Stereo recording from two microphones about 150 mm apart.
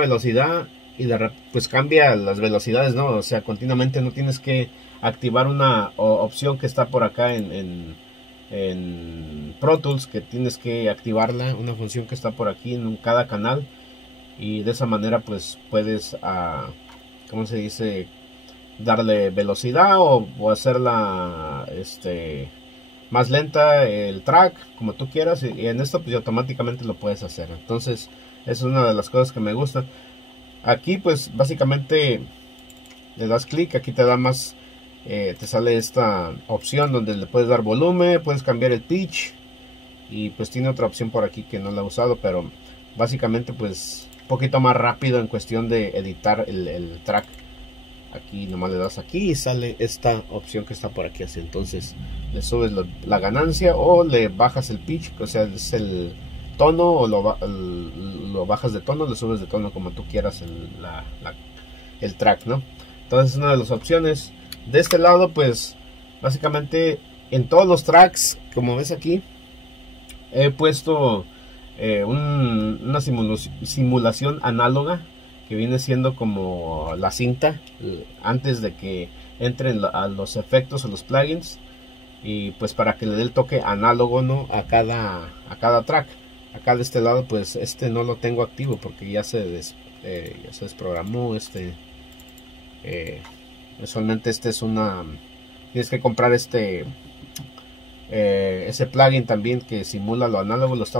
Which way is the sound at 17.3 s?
55° left (ahead or behind).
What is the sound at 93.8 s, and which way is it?
Speech, 50° left (ahead or behind).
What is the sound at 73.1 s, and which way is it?
Speech, 55° left (ahead or behind).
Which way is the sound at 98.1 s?
55° left (ahead or behind).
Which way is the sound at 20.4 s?
55° left (ahead or behind).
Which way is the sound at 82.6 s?
55° left (ahead or behind).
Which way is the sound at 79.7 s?
20° left (ahead or behind).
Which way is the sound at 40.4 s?
55° left (ahead or behind).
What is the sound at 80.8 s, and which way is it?
Speech, 50° left (ahead or behind).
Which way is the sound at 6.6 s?
55° left (ahead or behind).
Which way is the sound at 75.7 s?
50° left (ahead or behind).